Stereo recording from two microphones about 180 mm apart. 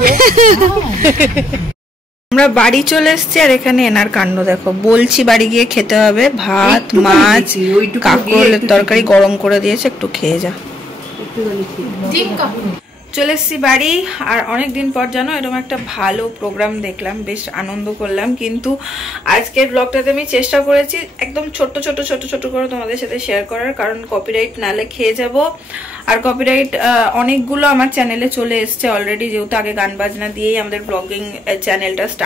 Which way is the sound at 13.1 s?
5° right (ahead or behind).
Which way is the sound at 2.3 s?
5° left (ahead or behind).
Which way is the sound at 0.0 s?
55° right (ahead or behind).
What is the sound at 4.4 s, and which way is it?
Speech, 10° right (ahead or behind).